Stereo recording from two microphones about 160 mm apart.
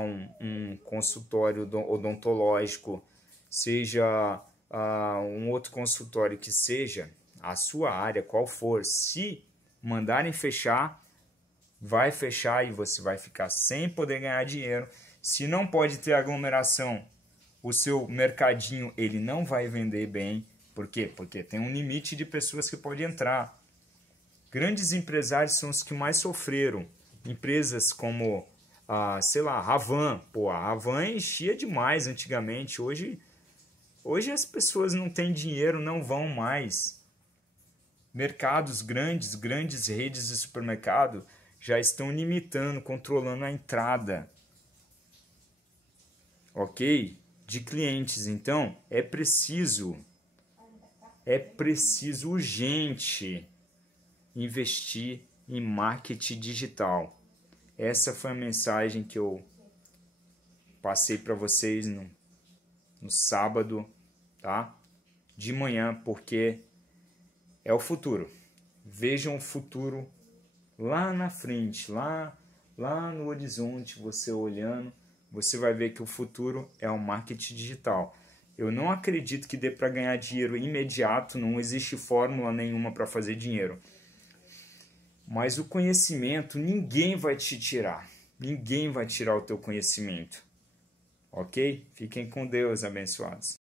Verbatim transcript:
um, um consultório odontológico, seja uh, um outro consultório que seja, a sua área, qual for, se mandarem fechar, vai fechar e você vai ficar sem poder ganhar dinheiro. Se não pode ter aglomeração, o seu mercadinho ele não vai vender bem. Por quê? Porque tem um limite de pessoas que pode entrar. Grandes empresários são os que mais sofreram. Empresas como, ah, sei lá, Havan. Pô, a Havan enchia demais antigamente. Hoje, hoje as pessoas não têm dinheiro, não vão mais. Mercados grandes, grandes redes de supermercado já estão limitando, controlando a entrada, ok? De clientes. Então, é preciso, é preciso urgente investir em marketing digital. Essa foi a mensagem que eu passei para vocês no, no sábado, tá? De manhã, porque é o futuro. Vejam o futuro lá na frente, lá, lá no horizonte, você olhando, você vai ver que o futuro é o marketing digital. Eu não acredito que dê para ganhar dinheiro imediato, não existe fórmula nenhuma para fazer dinheiro. Mas o conhecimento ninguém vai te tirar, ninguém vai tirar o teu conhecimento, ok? Fiquem com Deus, abençoados.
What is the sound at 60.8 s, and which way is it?
Speech, 10° left (ahead or behind).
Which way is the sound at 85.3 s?
15° left (ahead or behind).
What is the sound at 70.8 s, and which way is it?
Speech, 15° left (ahead or behind).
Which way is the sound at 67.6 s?
15° left (ahead or behind).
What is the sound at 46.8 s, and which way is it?
Speech, 10° left (ahead or behind).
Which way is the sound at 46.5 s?
5° left (ahead or behind).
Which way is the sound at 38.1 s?
10° left (ahead or behind).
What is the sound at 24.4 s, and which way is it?
Speech, 15° left (ahead or behind).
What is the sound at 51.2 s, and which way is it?
Speech, 15° left (ahead or behind).